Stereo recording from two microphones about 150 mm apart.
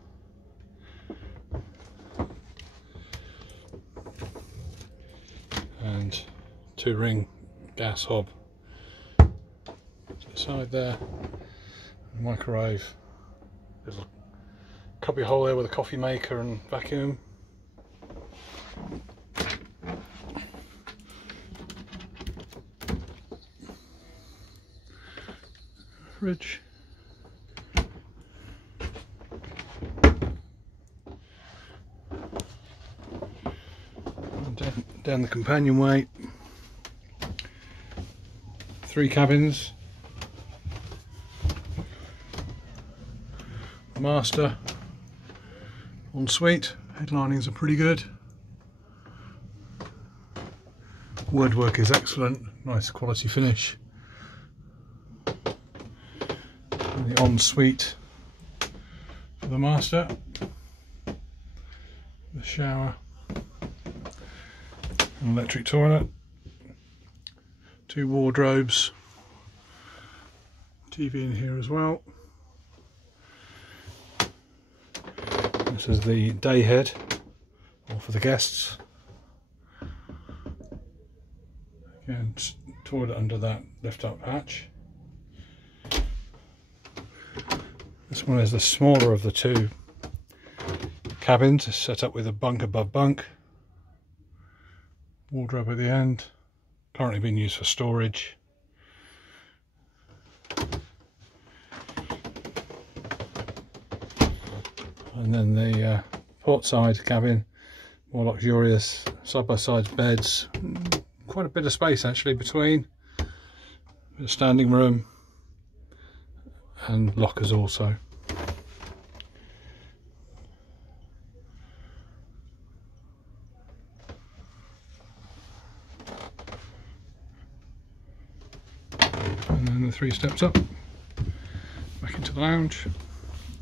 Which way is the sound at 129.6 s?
5° right (ahead or behind).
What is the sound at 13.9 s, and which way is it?
Speech, 10° right (ahead or behind).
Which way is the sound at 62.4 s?
20° left (ahead or behind).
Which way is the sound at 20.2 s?
40° right (ahead or behind).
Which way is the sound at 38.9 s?
10° right (ahead or behind).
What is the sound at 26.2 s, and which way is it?
Speech, 5° right (ahead or behind).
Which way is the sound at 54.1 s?
20° right (ahead or behind).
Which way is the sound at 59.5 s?
5° left (ahead or behind).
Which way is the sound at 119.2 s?
20° right (ahead or behind).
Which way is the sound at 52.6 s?
20° right (ahead or behind).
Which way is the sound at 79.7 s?
10° right (ahead or behind).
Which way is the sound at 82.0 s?
20° left (ahead or behind).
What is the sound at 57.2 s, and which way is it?
Speech, 25° right (ahead or behind).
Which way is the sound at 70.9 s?
20° left (ahead or behind).